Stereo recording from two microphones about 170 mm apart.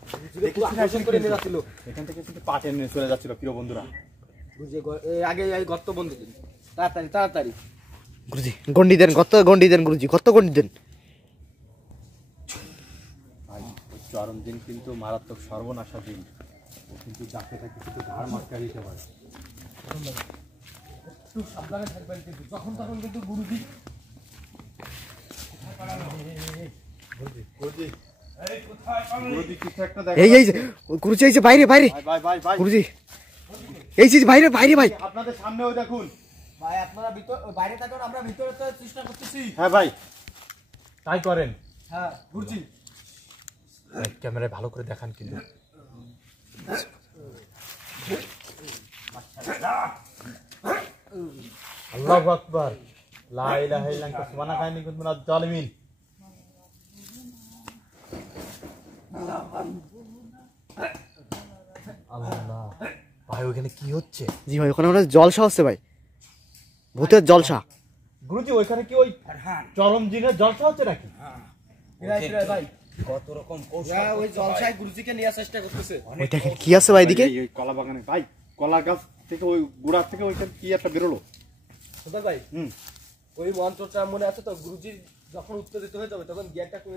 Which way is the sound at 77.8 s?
60° right (ahead or behind).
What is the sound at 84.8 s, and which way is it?
Speech, 10° right (ahead or behind).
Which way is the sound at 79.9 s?
65° right (ahead or behind).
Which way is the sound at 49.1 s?
5° left (ahead or behind).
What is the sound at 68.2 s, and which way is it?
Speech, 30° right (ahead or behind).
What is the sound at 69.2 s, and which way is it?
Speech, 50° right (ahead or behind).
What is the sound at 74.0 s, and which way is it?
Speech, 60° right (ahead or behind).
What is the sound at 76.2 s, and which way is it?
Speech, centre (ahead or behind).